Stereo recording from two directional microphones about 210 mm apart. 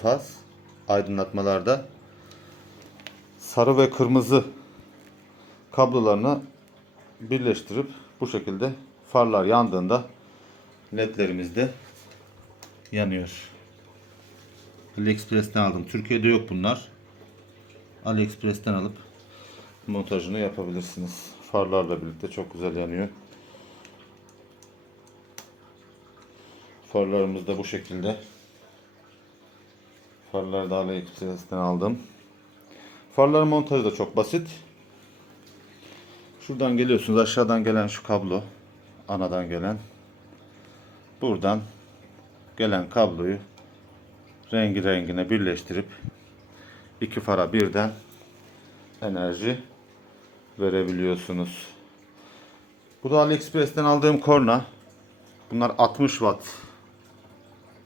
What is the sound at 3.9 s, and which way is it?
Speech, 30° left (ahead or behind).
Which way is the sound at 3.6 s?
15° left (ahead or behind).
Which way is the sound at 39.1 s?
5° left (ahead or behind).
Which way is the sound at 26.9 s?
35° left (ahead or behind).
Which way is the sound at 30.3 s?
25° left (ahead or behind).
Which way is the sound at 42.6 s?
10° left (ahead or behind).